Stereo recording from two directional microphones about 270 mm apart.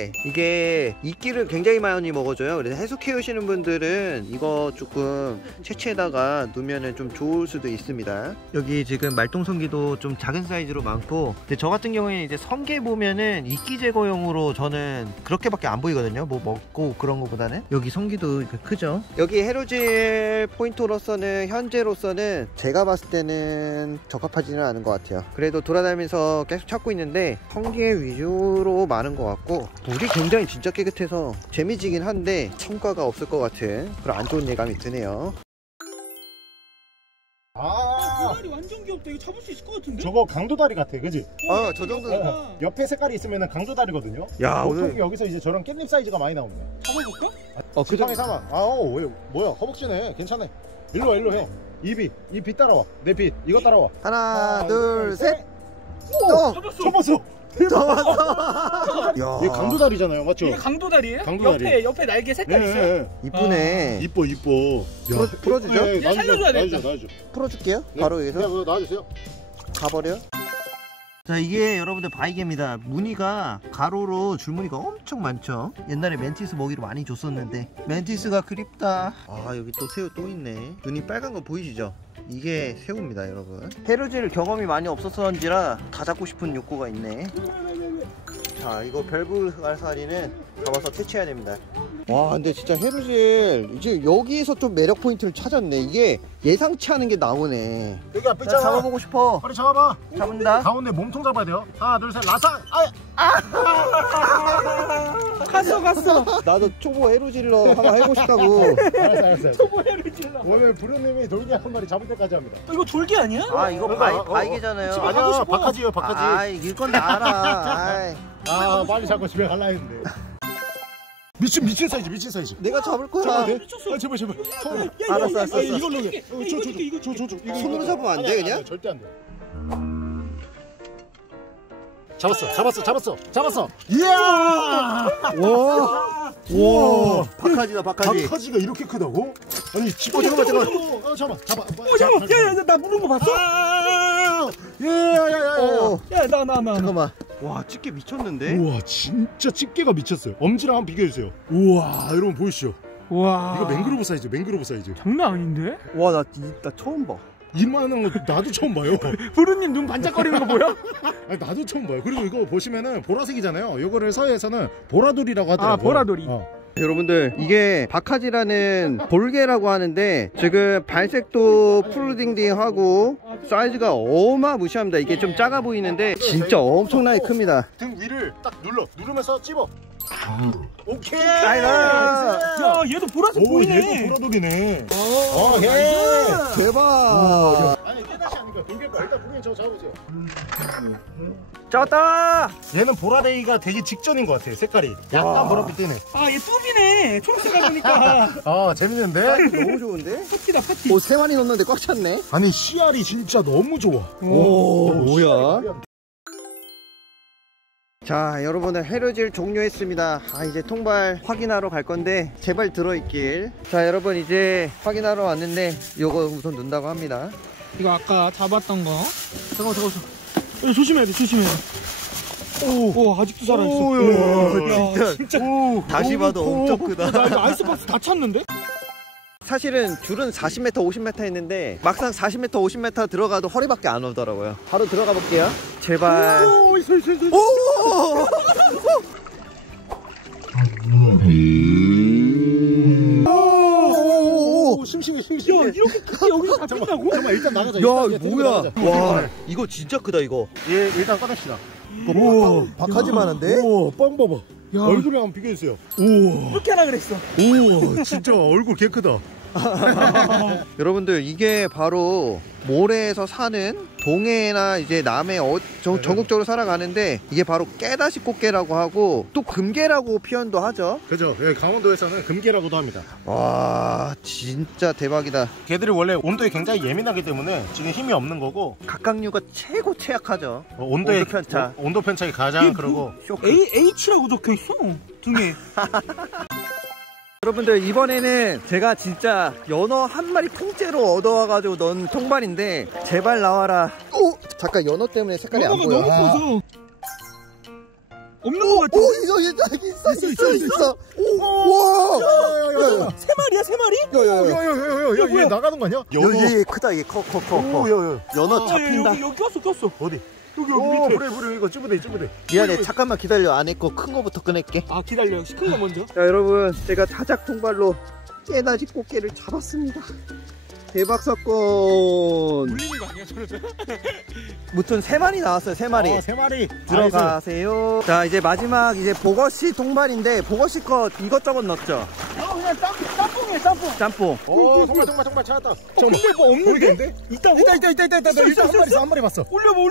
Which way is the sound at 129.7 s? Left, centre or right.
Centre.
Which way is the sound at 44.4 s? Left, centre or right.
Centre.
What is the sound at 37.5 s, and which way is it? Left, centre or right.
Music, right.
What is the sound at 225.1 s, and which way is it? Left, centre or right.
Speech, right.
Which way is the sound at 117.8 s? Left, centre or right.
Centre.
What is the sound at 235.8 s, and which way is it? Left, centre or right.
Speech, centre.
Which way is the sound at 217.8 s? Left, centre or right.
Right.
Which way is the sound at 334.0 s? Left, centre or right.
Centre.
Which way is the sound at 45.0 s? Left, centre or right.
Right.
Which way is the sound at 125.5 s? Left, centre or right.
Right.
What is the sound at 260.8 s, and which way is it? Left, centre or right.
Speech, centre.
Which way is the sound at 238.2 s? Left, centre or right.
Left.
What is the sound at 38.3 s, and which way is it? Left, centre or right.
Music, right.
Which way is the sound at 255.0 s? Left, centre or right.
Right.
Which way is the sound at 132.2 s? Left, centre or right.
Right.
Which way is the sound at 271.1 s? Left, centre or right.
Right.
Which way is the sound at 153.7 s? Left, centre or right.
Left.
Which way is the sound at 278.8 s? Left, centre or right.
Centre.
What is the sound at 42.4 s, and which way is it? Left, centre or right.
Speech, right.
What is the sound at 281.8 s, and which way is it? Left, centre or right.
Speech, centre.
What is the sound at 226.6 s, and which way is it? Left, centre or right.
Speech, centre.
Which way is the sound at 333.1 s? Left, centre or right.
Centre.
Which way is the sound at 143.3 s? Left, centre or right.
Left.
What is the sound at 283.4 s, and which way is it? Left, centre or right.
Speech, left.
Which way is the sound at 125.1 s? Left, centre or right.
Centre.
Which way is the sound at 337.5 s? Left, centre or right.
Right.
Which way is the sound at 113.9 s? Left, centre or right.
Centre.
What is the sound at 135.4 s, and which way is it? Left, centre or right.
Speech, centre.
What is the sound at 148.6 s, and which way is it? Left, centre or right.
Speech, left.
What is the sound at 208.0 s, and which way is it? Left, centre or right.
Speech, centre.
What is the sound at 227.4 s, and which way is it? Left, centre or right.
Speech, right.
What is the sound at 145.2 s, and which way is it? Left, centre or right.
Speech, centre.